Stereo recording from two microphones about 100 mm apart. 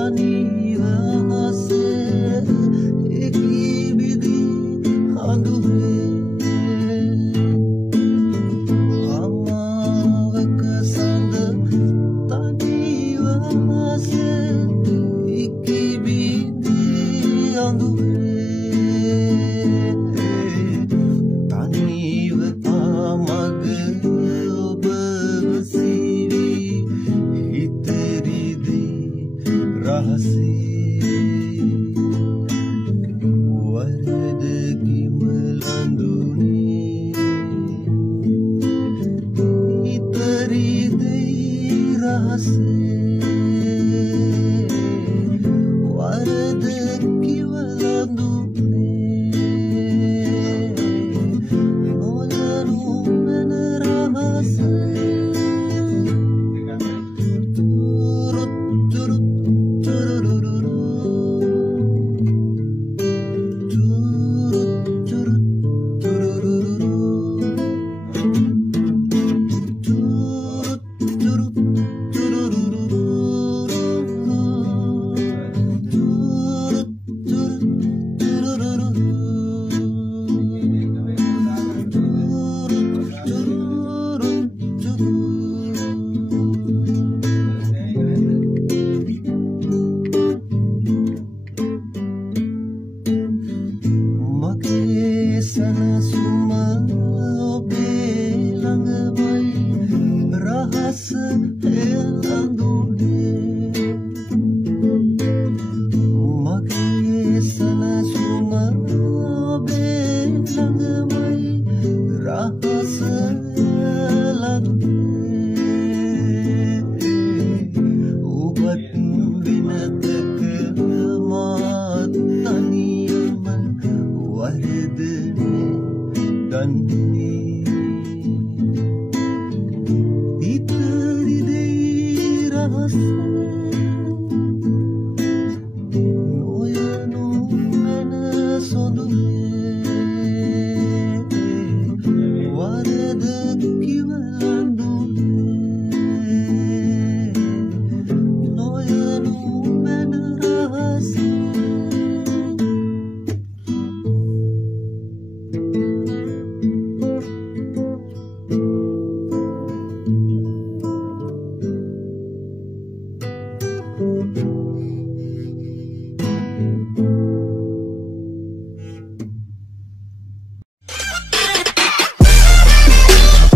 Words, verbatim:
वहाँ से एक ही बिंदु हंदुरे हमावक संग तानी वहाँ से एक ही बिंदु हंदुरे तानी वमग बसीवी हितरी दी रहसी वरद की मलंदुनी हितरी दी रहसी वरद की मलंदुनी ओलरू मन रहसी sana suma belang boy rahas elandune mage sana suma belang boy rahas elandune ubat binatak mataniyaman warad Dani itari dei rahase noyanu mena sondure warad kiwalandune noyanu mena rahase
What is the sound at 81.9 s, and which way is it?
Music, centre (ahead or behind).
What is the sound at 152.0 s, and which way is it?
Music, 10° right (ahead or behind).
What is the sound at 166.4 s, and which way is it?
Music, 5° left (ahead or behind).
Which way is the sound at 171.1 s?
5° right (ahead or behind).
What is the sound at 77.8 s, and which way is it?
Music, 5° right (ahead or behind).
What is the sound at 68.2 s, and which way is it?
Music, centre (ahead or behind).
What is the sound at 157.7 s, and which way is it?
Music, centre (ahead or behind).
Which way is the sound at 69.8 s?
5° right (ahead or behind).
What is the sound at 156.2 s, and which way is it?
Music, centre (ahead or behind).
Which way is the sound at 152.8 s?
5° left (ahead or behind).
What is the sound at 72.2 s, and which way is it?
Music, 5° right (ahead or behind).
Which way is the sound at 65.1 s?
Centre (ahead or behind).